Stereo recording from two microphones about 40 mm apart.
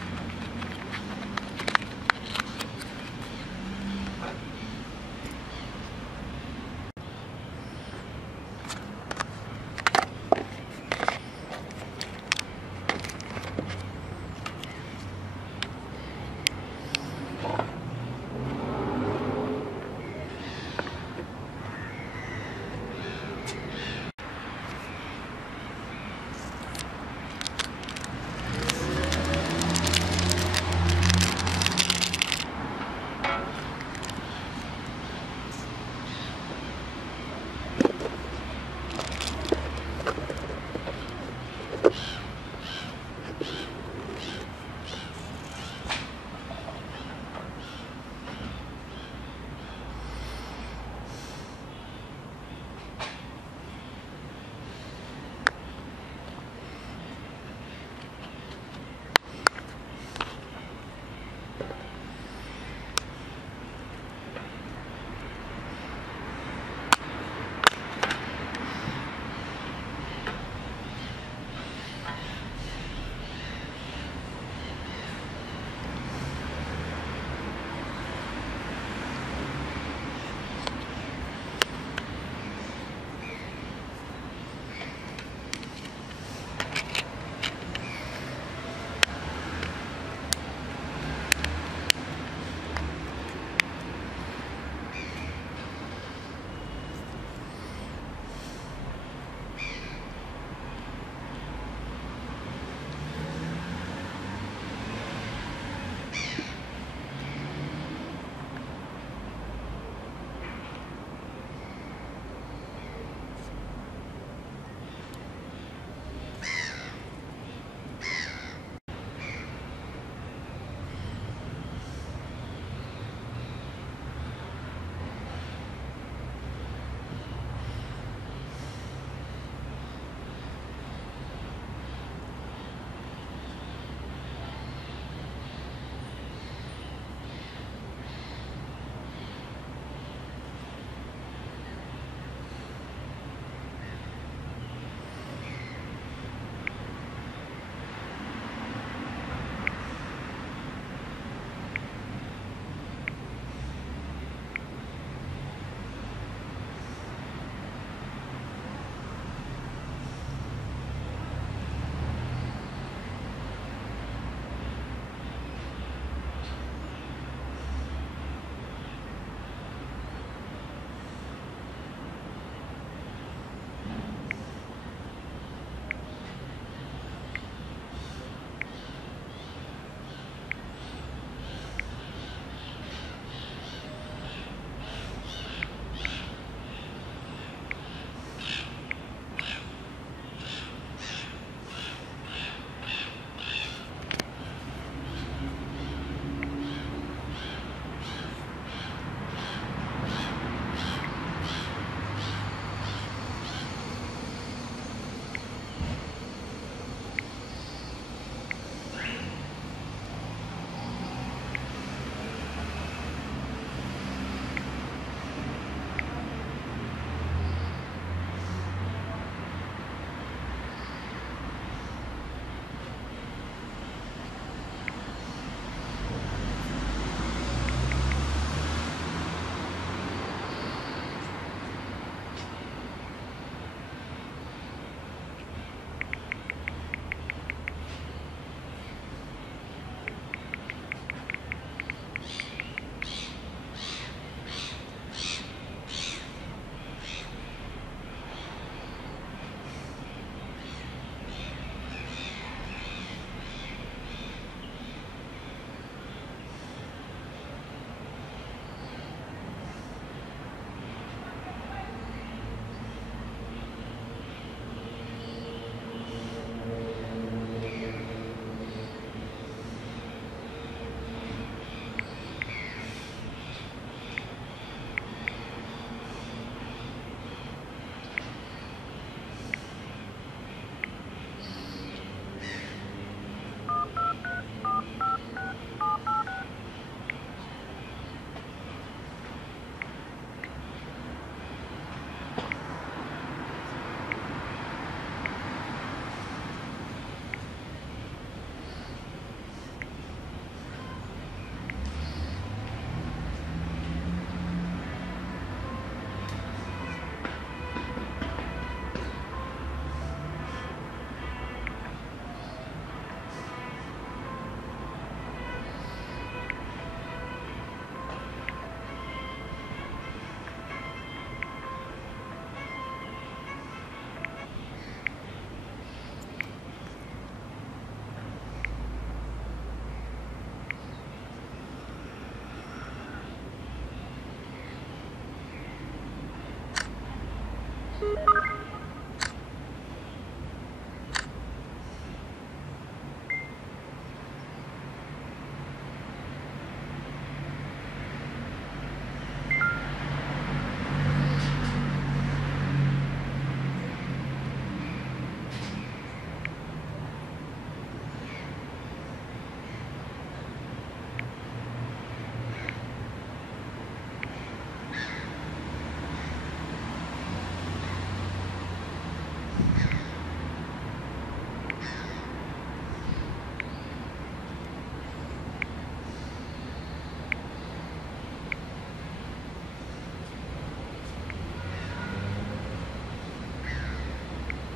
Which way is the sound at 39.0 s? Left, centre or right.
Centre.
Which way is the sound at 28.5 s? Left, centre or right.
Centre.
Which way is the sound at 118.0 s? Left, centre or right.
Centre.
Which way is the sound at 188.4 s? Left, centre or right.
Centre.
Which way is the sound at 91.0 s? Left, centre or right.
Centre.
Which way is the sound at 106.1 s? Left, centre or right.
Centre.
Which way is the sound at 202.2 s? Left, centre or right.
Centre.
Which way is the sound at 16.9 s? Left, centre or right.
Centre.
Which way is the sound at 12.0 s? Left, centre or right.
Centre.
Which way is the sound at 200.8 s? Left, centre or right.
Centre.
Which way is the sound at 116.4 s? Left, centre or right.
Centre.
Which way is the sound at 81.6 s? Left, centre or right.
Centre.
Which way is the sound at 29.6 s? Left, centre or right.
Centre.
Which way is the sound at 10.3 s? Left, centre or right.
Right.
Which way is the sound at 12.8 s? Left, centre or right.
Centre.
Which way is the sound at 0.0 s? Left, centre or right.
Centre.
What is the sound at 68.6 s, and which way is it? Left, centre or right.
Vehicle, centre.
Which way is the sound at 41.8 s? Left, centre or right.
Centre.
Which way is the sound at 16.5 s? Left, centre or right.
Centre.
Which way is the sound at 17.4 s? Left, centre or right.
Centre.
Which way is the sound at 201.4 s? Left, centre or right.
Centre.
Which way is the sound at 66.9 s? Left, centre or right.
Centre.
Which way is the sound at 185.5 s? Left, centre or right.
Centre.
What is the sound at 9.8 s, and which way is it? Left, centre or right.
Crushing, centre.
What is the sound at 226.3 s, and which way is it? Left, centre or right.
Vehicle, left.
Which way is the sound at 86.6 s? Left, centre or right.
Centre.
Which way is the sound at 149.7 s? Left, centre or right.
Centre.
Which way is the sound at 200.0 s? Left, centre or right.
Centre.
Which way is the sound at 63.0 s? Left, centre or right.
Centre.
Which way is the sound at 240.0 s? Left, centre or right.
Centre.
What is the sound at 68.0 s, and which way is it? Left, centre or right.
Tick-tock, centre.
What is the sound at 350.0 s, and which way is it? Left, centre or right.
Vehicle, left.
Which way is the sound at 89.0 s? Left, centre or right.
Centre.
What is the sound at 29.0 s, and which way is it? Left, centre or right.
Music, centre.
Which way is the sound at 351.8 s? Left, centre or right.
Centre.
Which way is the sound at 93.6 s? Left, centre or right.
Centre.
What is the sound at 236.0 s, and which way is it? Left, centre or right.
Rodents, centre.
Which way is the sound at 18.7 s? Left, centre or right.
Centre.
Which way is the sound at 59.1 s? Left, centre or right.
Centre.